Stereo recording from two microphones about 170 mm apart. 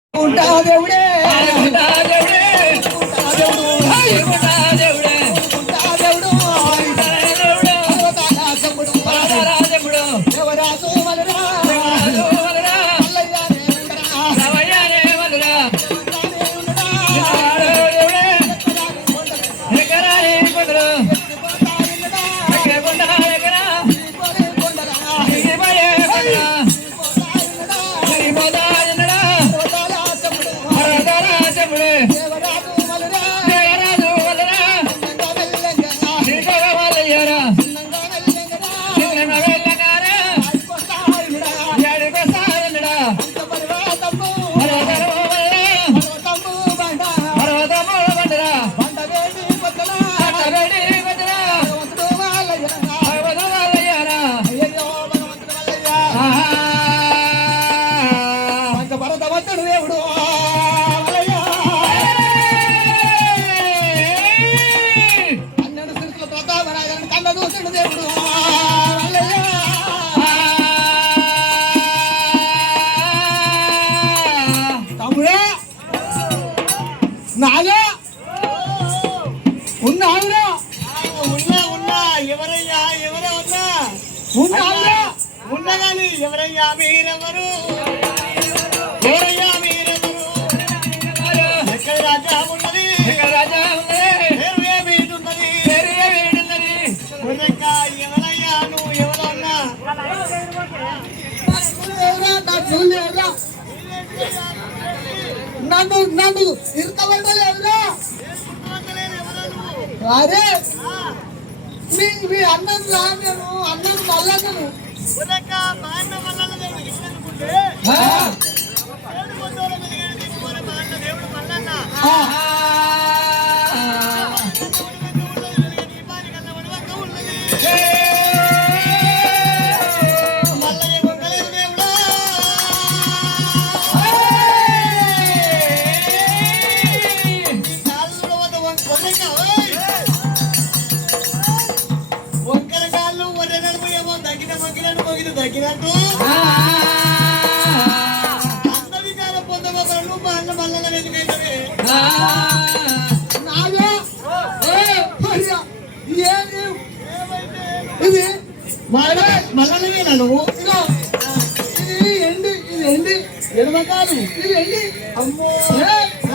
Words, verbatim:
ఉంటా దేవుడే ఉంటా దేవుడే ఉంటా దేవుడు ఉంటా దేవుడే ఉంటా దేవుడు ఉంటా దేవుడు దేవతారాజముడు దేవరాజముడు దేవరాజు వలరా దేవరాజు వలరా అల్లయ్యనే ఉండరా రవయ్యనే వలరా దేవుడే ఎకరాని కొండలు ఎకర కొండ ఎకర పోరే కొండలా పోరే కొండలా నాగా ఉన్నావురా ఉన్నా ఉన్నా ఎవరయ్యా ఎవరే ఉన్నా ఉన్నావురా ఉన్నా కానీ ఎవరయ్యా మీరెవరు ఎవరయ్యా మీరెవరు ఎక్కడ రాజా ఉన్నది ఎక్కడ రాజా ఉన్నది పేరు వీడున్నది పేరు వీడున్నది ఎవరయ్యా నువ్వు ఎవరు ఉన్నా నన్ను నన్ను ఇరుకబడలేదురా అరే మీ మీ అన్నం రా నేను అన్నం మల్లన్నను తగ్గినట్టు అందరికాల పొందబోతాను మా అన్న మల్లన్న వెతుకైతే నాగా ఇది మల్లన్నవేనా నువ్వు ఇది ఎండి ఇది ఎండి ఎడమకాలు ఇది ఎండి అమ్మో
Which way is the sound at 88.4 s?
10° left (ahead or behind).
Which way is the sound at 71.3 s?
30° left (ahead or behind).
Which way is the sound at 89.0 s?
30° left (ahead or behind).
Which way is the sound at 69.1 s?
30° left (ahead or behind).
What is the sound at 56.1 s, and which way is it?
Music, 20° left (ahead or behind).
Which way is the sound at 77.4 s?
30° left (ahead or behind).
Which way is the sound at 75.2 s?
30° left (ahead or behind).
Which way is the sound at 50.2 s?
25° left (ahead or behind).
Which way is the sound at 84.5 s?
30° left (ahead or behind).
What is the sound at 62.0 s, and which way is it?
Music, 30° left (ahead or behind).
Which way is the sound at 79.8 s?
30° left (ahead or behind).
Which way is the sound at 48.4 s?
25° left (ahead or behind).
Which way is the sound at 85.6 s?
35° left (ahead or behind).